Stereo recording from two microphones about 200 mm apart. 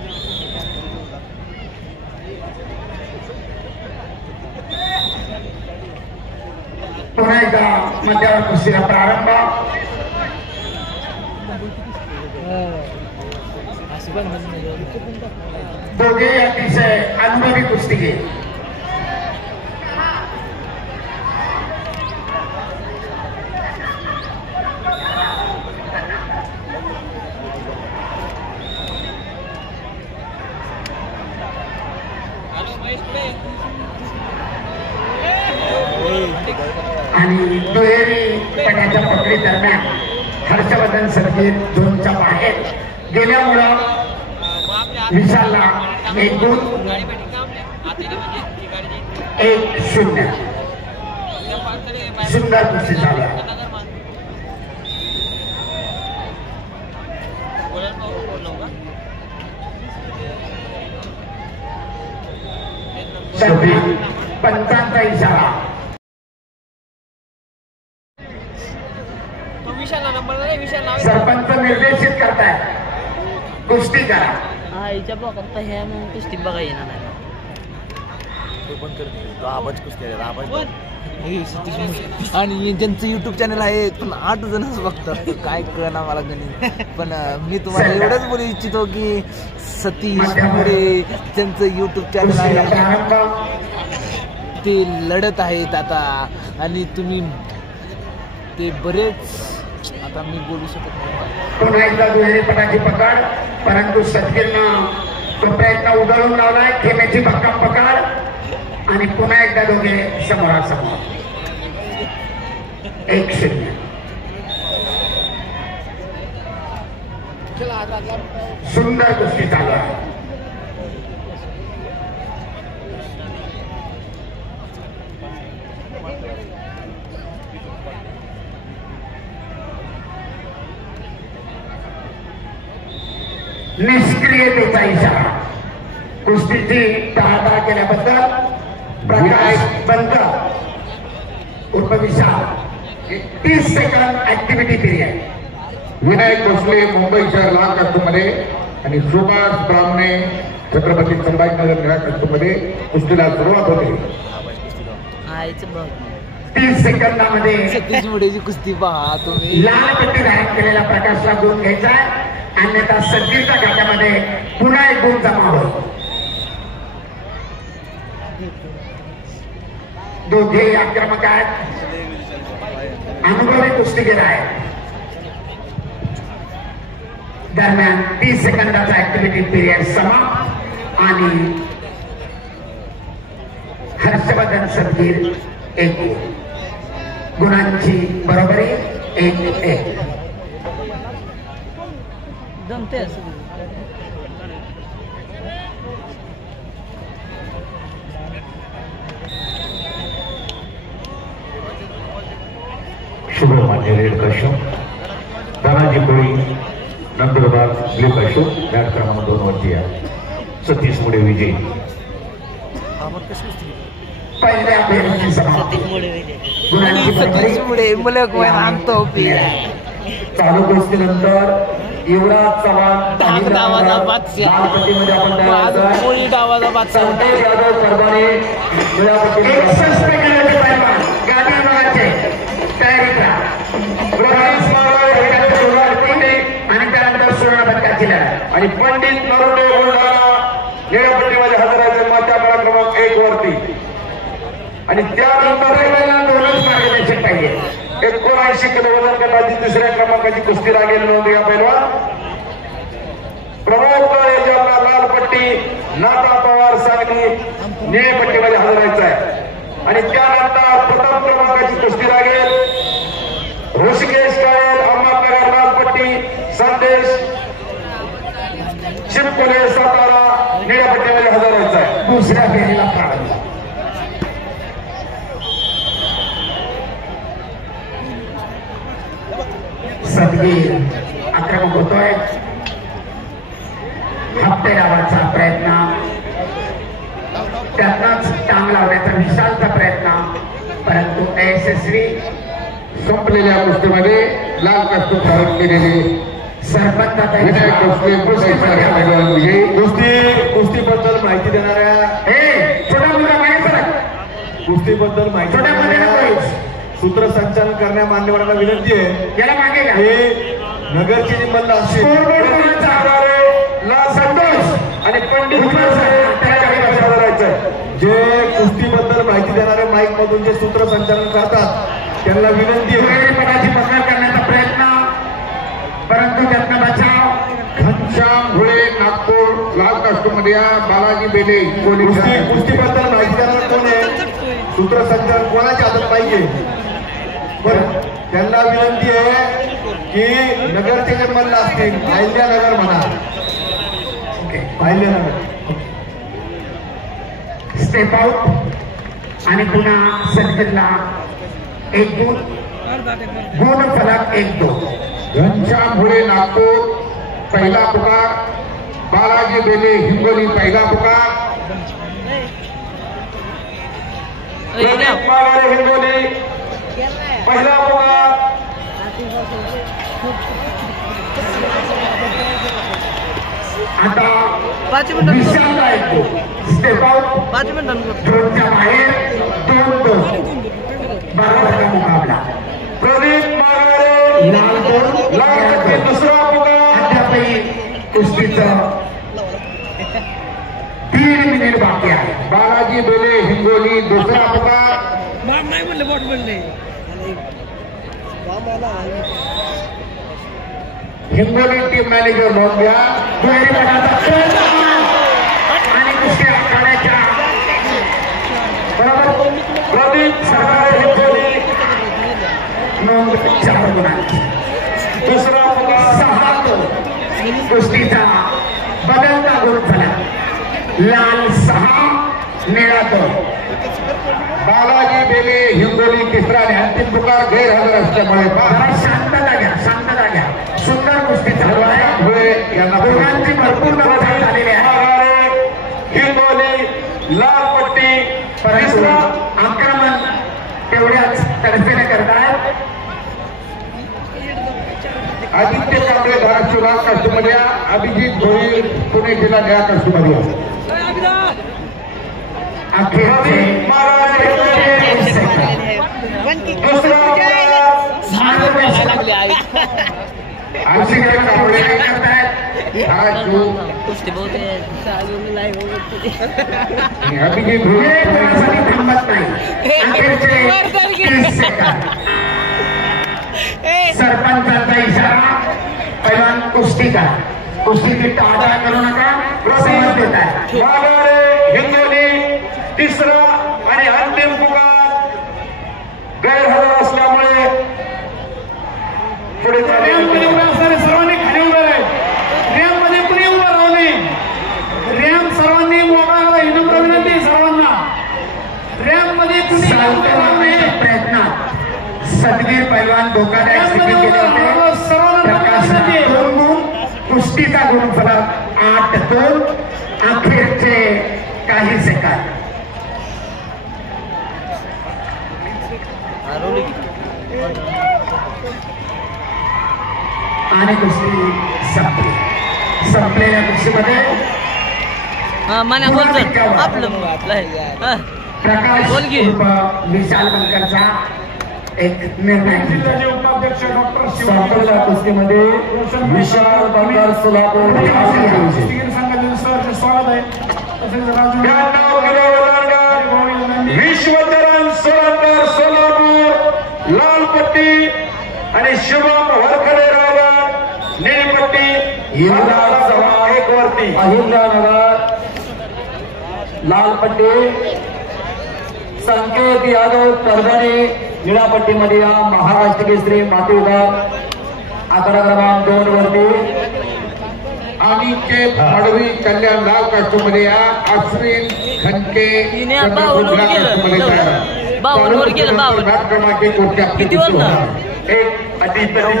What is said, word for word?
पुन्हा मध्यावर कुस्तीला प्रारंभ. दोघे अतिशय अनुभवी कुस्तीगीर. आणि दुहेरी पटाच्या पकडी दरम्यान हर्षवर्धन सर्किट झोनच्या बाहेर गेल्यामुळं विशालला एक गुण एक शून्य सुंदर कुस्ती झाला. पंचांचा इशारा. सरपंच निर्देशित करताय कुस्ती करा. आईच्या ब्लॉकात ह्या मग कुस्ती बघा येणार नाही. तो पण करतो आवाज कुस्ती आहे आवाज. आणि ज्यांचं युट्यूब चॅनल आहे पण आठ जणच बघतात काय कळना मला गणित. पण मी तुम्हाला एवढंच बोलू इच्छितो की सतीश मोरे ज्यांचं युट्यूब चॅनल आहे ते लढत आहेत आता. आणि तुम्ही ते बरेच आता मी बोलू शकत नाही. पुन्हा एकदा दुहेरी पटाची पकड परंतु सतीशनं तो प्रयत्न उधळून लावलाय. खेमेची भक्कम पकड आणि पुन्हा एकदा दोघे समोरासमोर एक शून्य. सुंदर कुस्ती चालू आहे. निष्क्रियतेचा इशारा. कुस्तीची टाळाटाळ केल्याबद्दल प्रकाश बंद उर्फ विशाल तीस second activity period. Vinayak Bhosale Mumbai शहर लाल कस्टमध्ये आणि सुभाष ब्राह्मणे छत्रपती संभाजीनगर निळ्या कस्टमध्ये कुस्तीला सुरुवात होते. तीस सेकंदामध्ये सतीश मुडेची कुस्ती पहा तुम्ही. लाल पट्टी धारण केलेल्या प्रकाशला गुण घ्यायचा अन्यथा सतीशच्या खात्यामध्ये पुन्हा एक गुण जमा होईल. दोघे आक्रमक आहेत अनुभवी कुस्तीगीर आहेत. दरम्यान तीस सेकंदाचा ऍक्टिव्हिटी पिरियड समाप्त आणि हर्षवर्धन सदगीर एक गुणांची बरोबरी एक एक. सुब्रमण्य रेड कशो दानाजी कोळी नंदुरबार ब्ल्यू कशो मॅट क्रमांक दोन वरती आहे. सतीश मुडे विजयी. पहिल्या फेरीची समाप्ती. सतीश मुडे मुलक आणतो चालू कुस्तीनंतर युवराज चव्हाण डावाचा बादशाह मध्ये आपण कोळी डावाचा बादशाह यादव करबाने एकसष्ट किलोचे पैलवान गादी मागाचे तयारी करा. आणि त्यानंतर सुवर्ण पदकाची लढत आणि पंडित नरोडे बुलढाणा निळ्या पट्टीमध्ये हजराचे मात्या बळा क्रमांक एक वरती. आणि त्यानंतर दोनच मार्गदर्शक पाहिजे. एकोणऐंशी किलो वजन गटाची तिसऱ्या क्रमांकाची कुस्ती लागेल नोंद या पैलवान. प्रमोद याच्याला लाल पट्टी नाथा पवार सांगली निळ्या पट्टीमध्ये हजरायचं आहे. आणि त्यानंतर प्रथम क्रमांकाची कुस्ती लागेल ऋषिकेश काळे अहमदनगर लाल पट्टी संदेश शिवकुले सातारा निळ्या पट्टीमध्ये हजरायचं आहे. दुसऱ्या फेरीला प्रारंभ. सदगीर आक्रमक होतोय. हप्ते डावाचा प्रयत्न त्यातनच टांग लावण्याचा विशालचा प्रयत्न परंतु अयशस्वी. संपलेल्या कुस्तीमध्ये लाल कस्तूर धारण केलेले कुस्ती कुस्तीबद्दल माहिती देणाऱ्या कुस्तीबद्दल माहिती सूत्रसंचालन करण्या मान्यवरांना विनंती आहे. हे नगरची जी मल्ल असतील संतोष आणि पंडित जे कुस्तीबद्दल माहिती देणारे माईक मधून जे सूत्रसंचालन करतात त्यांना विनंती आहे पदाची पकड करण्याचा प्रयत्न, परंतु त्यातनं बचाव. घनश्याम घोळे नागपूर लाल कास्टूम मध्ये बालाजी बेले कुस्ती कुस्तीबद्दल माहिती देणारा कोण आहे? सूत्रसंचालन कोणाच्या हातात पाहिजे? त्यांना विनंती आहे की नगरचे जे मल्ल असतील अहिल्यानगर म्हणा अहिल्यानगर स्टेप आउट आणि पुन्हा सत्तरला एक गुण गुण फलक एक दोन. घनश्याम घोळे नागपूर पहिला पुकार, बालाजी बेले हिंगोली पहिला पुकार, हिंगोली पहिला पुकार, आता विशालला एक दोन स्टेप आउट दोनच्या बाहेर दोन दोन बरोबरचा मुकाबला. प्रदीप मागारे लाल दोन लाल दुसरा पुकार. अद्यापही कुस्तीचं तीन मिनिट बाकी आहे. बालाजी बेले हिंगोली दुसरा पुकार. नाही म्हणले बोट म्हणले हिंगोली टीम मॅनेजर नोंद घ्या. आणि कुस्ती आखाड्याच्या बरोबर प्रदीप सरकार हिंगोली नोंद चार गुणांची. दुसरा सहा दोन कुस्तीचा बदलता गुण झाला. लाल सहा निळा दोन. बालाजी बेले हिंगोली तिसरा आणि अंतिम पुकार गैरहजर असल्यामुळे शांतता घ्या शांतता घ्या. सुंदर कुस्ती चालू आहे. यांना दोघांची भरपूर नमस्कार झालेले आहे. हिंगोली लाल पट्टी परंतु आक्रमण तेवढ्याच तडफेने करतायत. आदित्य कांबळे धाराशिव लाल कास्टूमध्ये, अभिजित भोईर पुणे जिल्हा निळा कास्टूमध्ये. अभिजित भोईर थांबत नाही. सरपंचांचा इशारा पहिला कुस्ती का कुस्तीची टाळाटाळ करू नका. समज देत आहे हिंगोली तिसरा आणि अंतिम पुकार गैरहजर असल्यामुळे पुढे सर्वांनी खाली उभे राहील. रॅम्प मध्ये कुणी उभं राहू नये. रॅम्प सर्वांनी मोबाईल विनम्र विनंती सर्वांना रॅम्प मध्ये कुणी प्रयत्न. सदगीर पैलवान धोकादायक स्थितीत गेले होते. दोन गुण कुस्तीचा गुणफलक आठ दोन. अखेरचे काही सेकंद. आणि कुस्ती संपली. संपलेल्या कुस्तीमध्ये प्रकाश विशाल बनकरचा एक निर्णय. जिल्ह्याचे उपाध्यक्ष डॉक्टर शिवाजी कुस्तीमध्ये विशाल बनकर सोलापूर संघाचे स्वागत आहे. विश्वचरण सोलापूर सोलापूर लालपट्टी आणि शुभम वरखडे रावण निळपट्टी एक वरती. अहिल्यानगर लालपट्टी संकेत यादव परभणी निळापट्टीमध्ये या महाराष्ट्र केसरी माती विभाग आकडा क्रमांक दोन वरती. अनिकेत मडवी कल्याण लाल कास्टूमध्ये या अश्विन खनके क्रमांक एक एक अति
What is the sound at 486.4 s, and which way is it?
A man's voice, 50° left (ahead or behind).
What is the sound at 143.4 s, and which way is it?
A man's voice, 55° left (ahead or behind).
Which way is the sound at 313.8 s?
55° left (ahead or behind).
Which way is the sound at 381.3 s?
60° left (ahead or behind).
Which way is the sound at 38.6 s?
55° left (ahead or behind).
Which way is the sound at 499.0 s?
50° left (ahead or behind).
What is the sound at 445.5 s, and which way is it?
A man's voice, 50° left (ahead or behind).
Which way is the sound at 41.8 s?
50° left (ahead or behind).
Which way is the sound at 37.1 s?
50° left (ahead or behind).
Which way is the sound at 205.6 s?
55° left (ahead or behind).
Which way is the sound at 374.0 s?
55° left (ahead or behind).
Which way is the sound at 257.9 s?
55° left (ahead or behind).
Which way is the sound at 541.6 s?
50° left (ahead or behind).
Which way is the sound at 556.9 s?
55° left (ahead or behind).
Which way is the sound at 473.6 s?
35° right (ahead or behind).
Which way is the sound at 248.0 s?
55° left (ahead or behind).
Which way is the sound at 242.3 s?
55° left (ahead or behind).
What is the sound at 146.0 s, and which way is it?
A man's voice, 55° left (ahead or behind).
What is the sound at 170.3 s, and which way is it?
A man's voice, 55° left (ahead or behind).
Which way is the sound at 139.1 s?
55° left (ahead or behind).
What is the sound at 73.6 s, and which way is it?
A man's voice, 50° left (ahead or behind).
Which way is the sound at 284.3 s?
55° left (ahead or behind).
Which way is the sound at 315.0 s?
55° left (ahead or behind).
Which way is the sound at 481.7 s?
55° left (ahead or behind).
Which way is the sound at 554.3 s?
55° left (ahead or behind).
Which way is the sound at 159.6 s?
50° left (ahead or behind).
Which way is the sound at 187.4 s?
50° left (ahead or behind).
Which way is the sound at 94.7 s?
20° left (ahead or behind).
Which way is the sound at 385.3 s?
55° left (ahead or behind).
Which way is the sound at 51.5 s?
30° right (ahead or behind).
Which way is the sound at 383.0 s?
50° left (ahead or behind).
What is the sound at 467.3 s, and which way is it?
A woman's voice, 55° left (ahead or behind).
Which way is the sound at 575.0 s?
10° right (ahead or behind).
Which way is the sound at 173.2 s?
55° left (ahead or behind).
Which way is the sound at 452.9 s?
50° left (ahead or behind).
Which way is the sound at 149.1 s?
55° left (ahead or behind).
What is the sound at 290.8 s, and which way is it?
Music, 50° left (ahead or behind).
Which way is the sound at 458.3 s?
25° left (ahead or behind).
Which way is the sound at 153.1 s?
60° left (ahead or behind).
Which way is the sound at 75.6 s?
Centre (ahead or behind).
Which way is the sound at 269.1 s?
50° left (ahead or behind).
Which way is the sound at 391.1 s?
60° left (ahead or behind).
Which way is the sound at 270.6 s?
50° left (ahead or behind).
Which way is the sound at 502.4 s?
60° left (ahead or behind).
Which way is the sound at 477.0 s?
45° left (ahead or behind).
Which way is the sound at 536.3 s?
50° left (ahead or behind).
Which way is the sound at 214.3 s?
50° left (ahead or behind).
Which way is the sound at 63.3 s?
50° left (ahead or behind).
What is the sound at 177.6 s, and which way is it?
A man's voice, 55° left (ahead or behind).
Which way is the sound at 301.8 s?
50° left (ahead or behind).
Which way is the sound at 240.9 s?
55° left (ahead or behind).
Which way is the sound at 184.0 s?
50° left (ahead or behind).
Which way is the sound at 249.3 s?
50° left (ahead or behind).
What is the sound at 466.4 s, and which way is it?
Speech, 55° right (ahead or behind).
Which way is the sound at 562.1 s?
55° left (ahead or behind).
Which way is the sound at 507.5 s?
60° left (ahead or behind).